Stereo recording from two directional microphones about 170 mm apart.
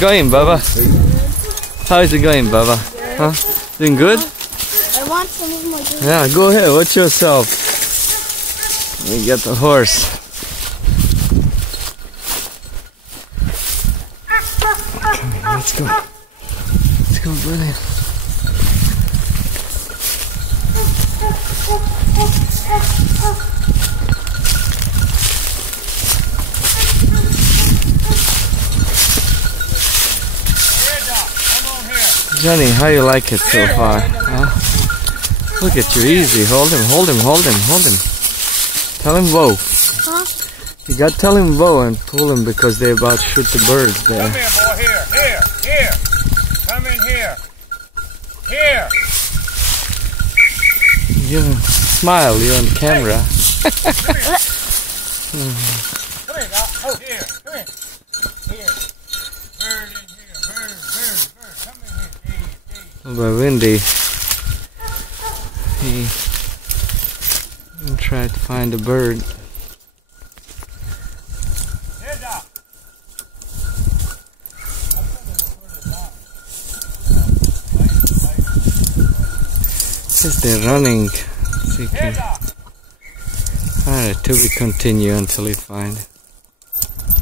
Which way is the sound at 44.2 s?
10° right (ahead or behind).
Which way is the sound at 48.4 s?
Centre (ahead or behind).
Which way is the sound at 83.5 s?
20° right (ahead or behind).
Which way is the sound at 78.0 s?
40° right (ahead or behind).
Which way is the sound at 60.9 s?
20° right (ahead or behind).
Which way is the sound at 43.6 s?
5° left (ahead or behind).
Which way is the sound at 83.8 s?
Centre (ahead or behind).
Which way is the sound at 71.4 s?
15° right (ahead or behind).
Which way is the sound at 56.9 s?
10° right (ahead or behind).